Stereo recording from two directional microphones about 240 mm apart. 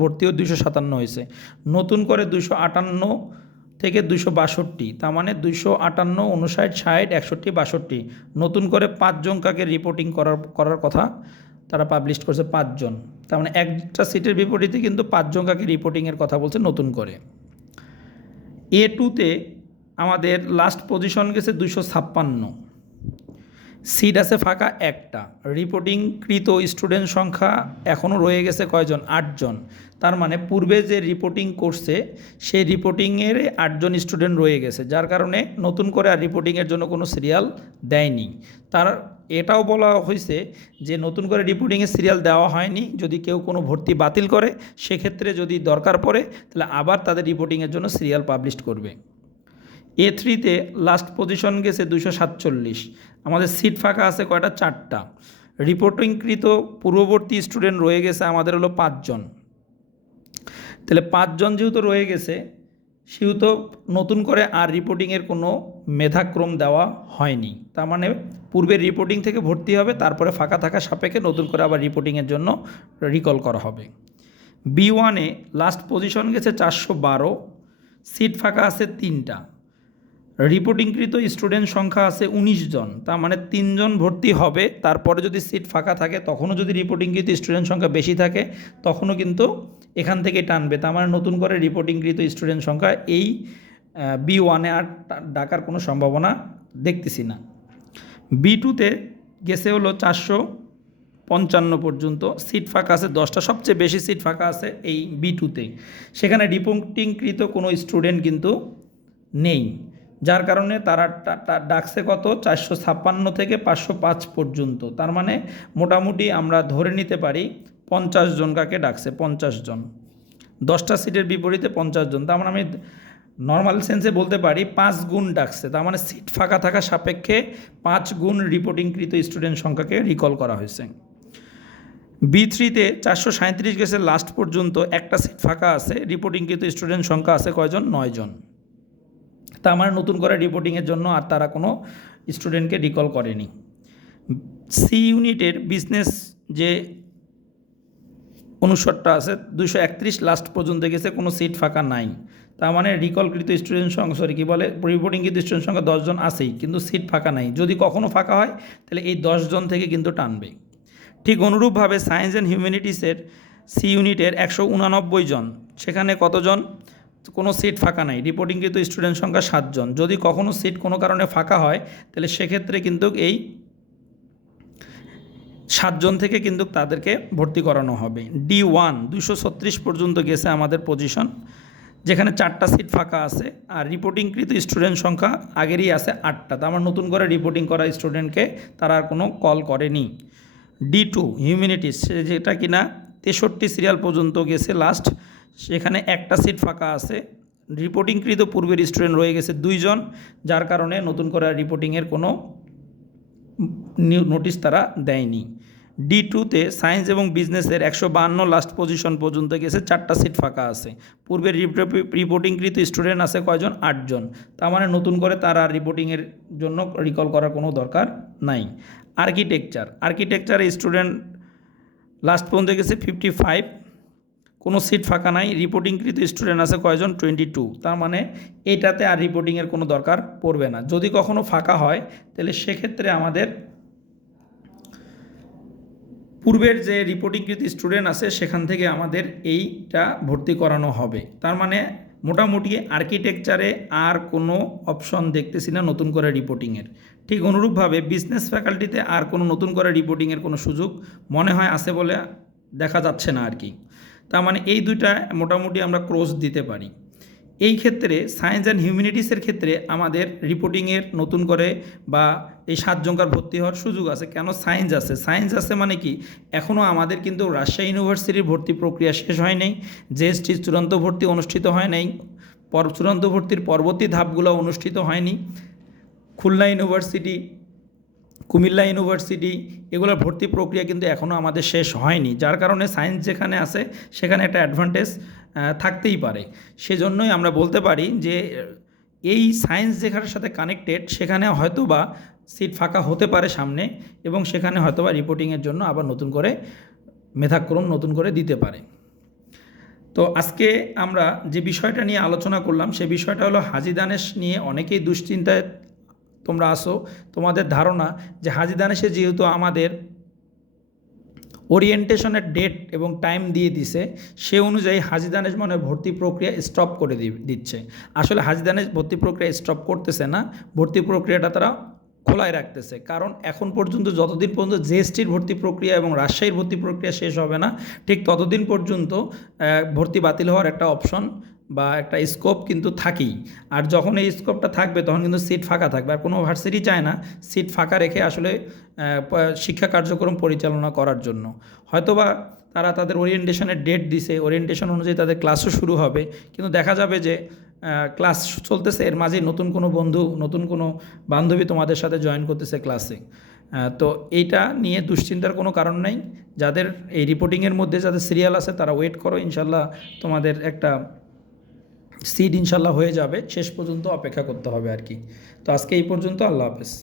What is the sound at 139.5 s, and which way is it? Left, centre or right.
A man's voice, left.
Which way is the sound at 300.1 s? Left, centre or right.
Left.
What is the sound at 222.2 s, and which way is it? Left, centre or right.
Speech, left.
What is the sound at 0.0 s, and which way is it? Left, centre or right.
A man's voice, left.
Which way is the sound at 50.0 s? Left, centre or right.
Left.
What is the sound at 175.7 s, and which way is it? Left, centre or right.
Speech, left.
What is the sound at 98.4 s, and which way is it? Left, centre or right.
Speech, left.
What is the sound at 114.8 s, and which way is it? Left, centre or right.
A man's voice, left.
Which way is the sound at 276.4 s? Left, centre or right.
Left.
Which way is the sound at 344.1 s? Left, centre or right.
Left.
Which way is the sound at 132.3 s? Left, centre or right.
Left.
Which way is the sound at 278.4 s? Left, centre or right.
Left.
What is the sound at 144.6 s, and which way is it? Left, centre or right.
A man's voice, left.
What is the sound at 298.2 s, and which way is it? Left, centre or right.
A man's voice, left.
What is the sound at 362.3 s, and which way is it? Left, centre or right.
A man's voice, left.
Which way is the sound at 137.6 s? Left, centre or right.
Left.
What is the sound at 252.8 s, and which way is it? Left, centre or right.
Speech, left.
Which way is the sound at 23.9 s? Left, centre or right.
Left.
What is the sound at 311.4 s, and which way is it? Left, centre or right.
A man's voice, left.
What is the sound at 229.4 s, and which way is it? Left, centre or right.
Speech, left.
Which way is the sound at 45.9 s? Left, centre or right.
Left.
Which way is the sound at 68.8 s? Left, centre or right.
Left.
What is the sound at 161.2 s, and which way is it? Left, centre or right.
Speech, left.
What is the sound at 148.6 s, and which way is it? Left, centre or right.
A man's voice, left.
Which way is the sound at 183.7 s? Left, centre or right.
Left.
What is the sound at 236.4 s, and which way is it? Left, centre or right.
Speech, left.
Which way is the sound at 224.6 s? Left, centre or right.
Left.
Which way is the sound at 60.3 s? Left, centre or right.
Left.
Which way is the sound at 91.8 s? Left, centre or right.
Left.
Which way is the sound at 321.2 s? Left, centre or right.
Left.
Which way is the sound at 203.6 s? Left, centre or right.
Left.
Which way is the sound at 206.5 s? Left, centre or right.
Left.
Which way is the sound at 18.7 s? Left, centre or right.
Left.